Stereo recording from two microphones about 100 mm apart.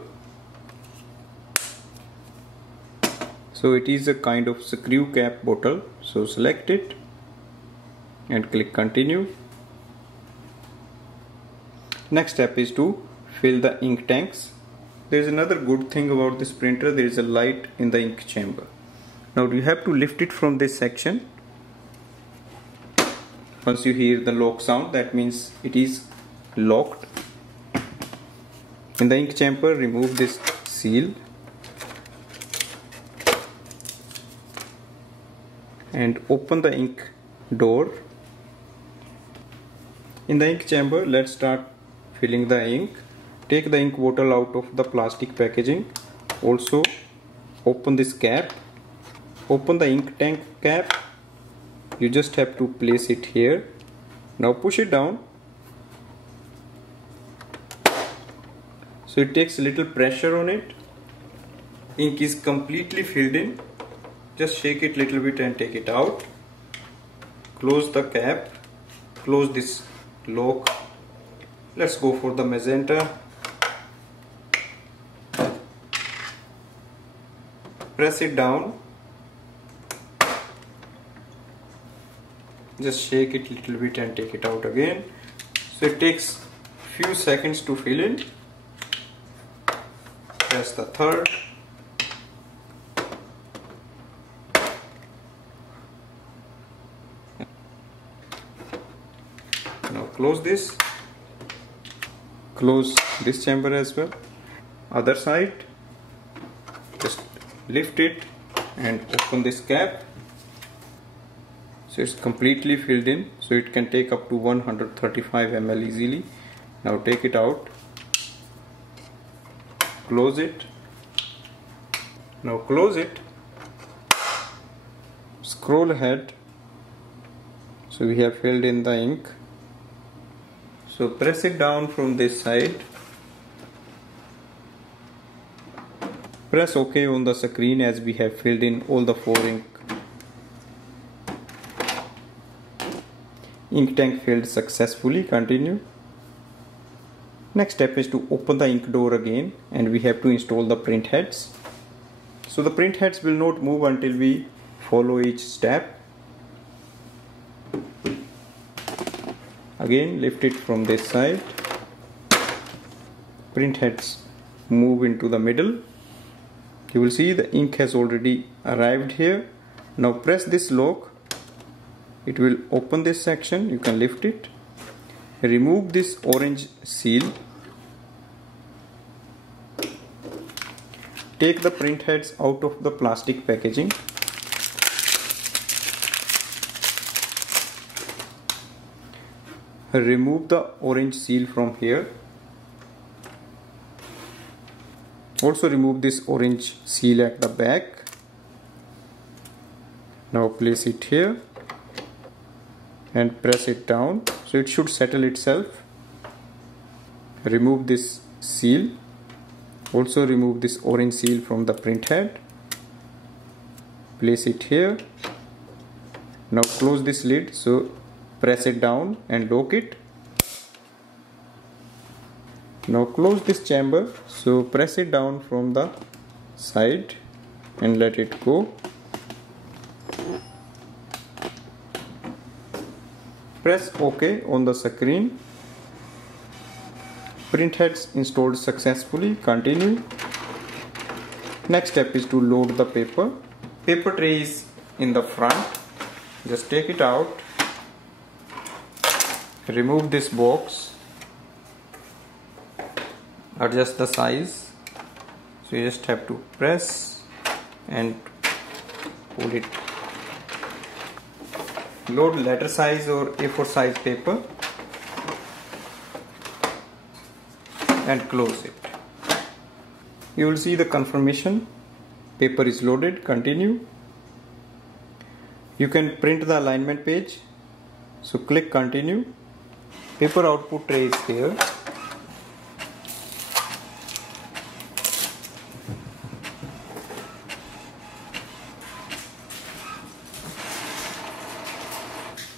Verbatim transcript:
So it is a kind of screw cap bottle. So select it and click continue. Next step is to fill the ink tanks. There is another good thing about this printer. There is a light in the ink chamber. Now you have to lift it from this section. Once you hear the lock sound, that means it is locked. In the ink chamber, remove this seal and open the ink door. In the ink chamber, let's start filling the ink. Take the ink bottle out of the plastic packaging. Also open this cap. Open the ink tank cap. You just have to place it here. Now push it down. So it takes a little pressure on it. Ink is completely filled in. Just shake it a little bit and take it out. Close the cap. Close this lock. Let's go for the magenta. Press it down. Just shake it a little bit and take it out again. So it takes few seconds to fill in. Press the third. Now close this. Close this chamber as well. Other side. Just lift it and open this cap. So it's completely filled in, so it can take up to one hundred thirty-five milliliters easily. Now take it out. Close it. Now close it. Scroll ahead. So we have filled in the ink. So press it down from this side. Press OK on the screen as we have filled in all the four ink. Ink tank filled successfully. Continue. Next step is to open the ink door again, and we have to install the print heads. So the print heads will not move until we follow each step. Again, lift it from this side. Print heads move into the middle. You will see the ink has already arrived here. Now press this lock. It will open this section. You can lift it. Remove this orange seal. Take the print heads out of the plastic packaging. Remove the orange seal from here. Also remove this orange seal at the back. Now place it here and press it down, so it should settle itself. Remove this seal. Also remove this orange seal from the print head. Place it here. Now close this lid, so press it down and lock it. Now close this chamber, so press it down from the side and let it go. Press OK on the screen. Print heads installed successfully. Continue. Next step is to load the paper. Paper tray is in the front. Just take it out. Remove this box. Adjust the size. So you just have to press and pull it. Load letter size or A four size paper and close it. You will see the confirmation. Paper is loaded. Continue. You can print the alignment page. So click continue. Paper output tray is here.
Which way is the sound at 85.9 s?
20° right (ahead or behind).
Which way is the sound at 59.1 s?
55° right (ahead or behind).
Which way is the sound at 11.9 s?
50° right (ahead or behind).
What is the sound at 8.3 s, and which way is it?
Speech, 55° right (ahead or behind).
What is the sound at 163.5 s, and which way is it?
Speech, 45° right (ahead or behind).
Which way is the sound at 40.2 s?
55° right (ahead or behind).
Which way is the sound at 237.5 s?
45° right (ahead or behind).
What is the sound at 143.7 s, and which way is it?
Speech, 45° right (ahead or behind).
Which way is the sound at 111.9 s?
50° right (ahead or behind).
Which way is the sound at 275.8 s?
45° right (ahead or behind).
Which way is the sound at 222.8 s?
40° right (ahead or behind).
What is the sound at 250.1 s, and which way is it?
Speech, 15° right (ahead or behind).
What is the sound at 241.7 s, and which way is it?
Speech, 50° right (ahead or behind).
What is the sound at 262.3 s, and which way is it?
Speech, 30° right (ahead or behind).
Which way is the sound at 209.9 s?
50° right (ahead or behind).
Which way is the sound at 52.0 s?
55° right (ahead or behind).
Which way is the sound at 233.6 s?
45° right (ahead or behind).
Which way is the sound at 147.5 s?
45° right (ahead or behind).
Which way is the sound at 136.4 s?
50° right (ahead or behind).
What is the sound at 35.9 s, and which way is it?
Speech, 45° right (ahead or behind).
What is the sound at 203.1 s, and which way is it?
Speech, 45° right (ahead or behind).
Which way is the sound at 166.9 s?
45° right (ahead or behind).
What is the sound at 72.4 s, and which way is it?
Speech, 20° right (ahead or behind).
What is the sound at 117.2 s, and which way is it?
Speech, 50° right (ahead or behind).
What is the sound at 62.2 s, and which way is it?
Speech, 20° right (ahead or behind).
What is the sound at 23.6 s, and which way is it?
Speech, 45° right (ahead or behind).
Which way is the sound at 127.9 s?
50° right (ahead or behind).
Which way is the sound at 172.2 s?
45° right (ahead or behind).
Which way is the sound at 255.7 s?
20° right (ahead or behind).